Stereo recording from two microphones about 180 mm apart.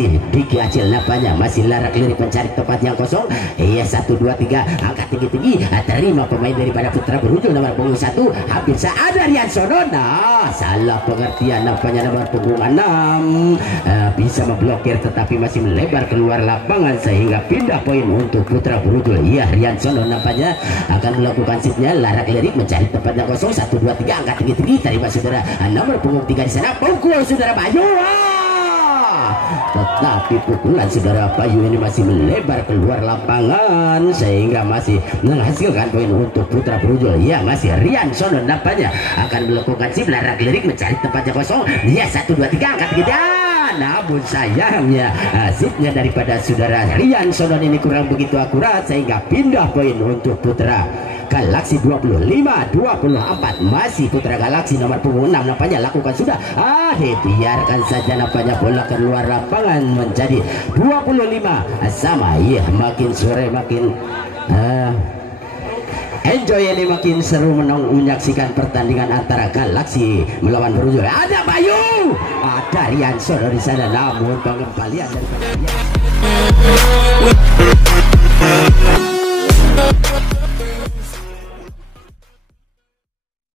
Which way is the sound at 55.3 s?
55° left (ahead or behind).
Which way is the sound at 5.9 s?
55° left (ahead or behind).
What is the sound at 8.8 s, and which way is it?
Speech, 55° left (ahead or behind).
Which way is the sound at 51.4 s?
55° left (ahead or behind).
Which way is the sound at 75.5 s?
Centre (ahead or behind).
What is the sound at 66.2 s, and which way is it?
A man's voice, 55° left (ahead or behind).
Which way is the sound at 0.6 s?
55° left (ahead or behind).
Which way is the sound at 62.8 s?
55° left (ahead or behind).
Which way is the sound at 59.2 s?
50° left (ahead or behind).